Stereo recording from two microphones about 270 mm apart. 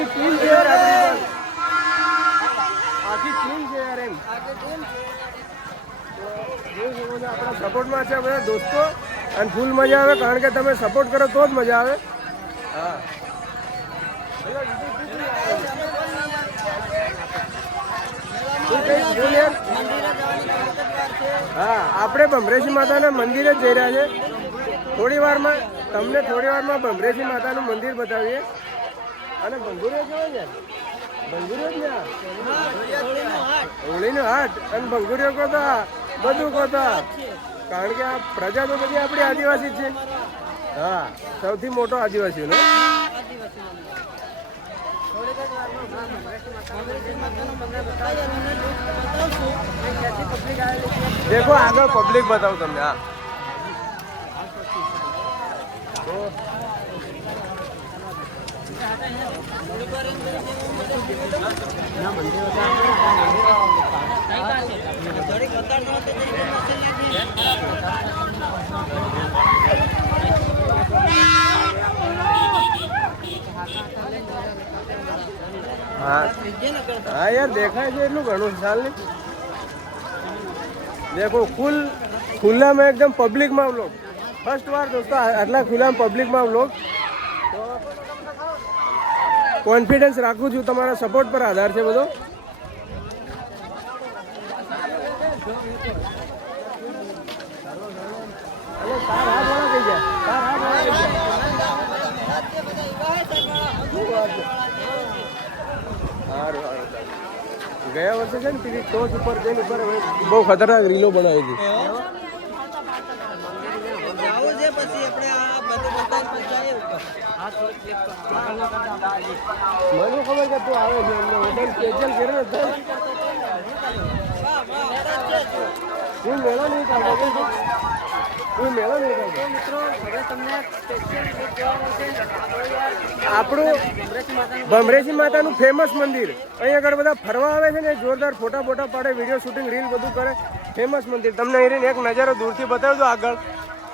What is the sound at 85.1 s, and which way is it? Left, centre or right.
Speech, centre.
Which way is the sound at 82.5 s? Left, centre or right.
Centre.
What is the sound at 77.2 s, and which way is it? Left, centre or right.
Speech, centre.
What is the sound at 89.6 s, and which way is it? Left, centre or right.
Speech, centre.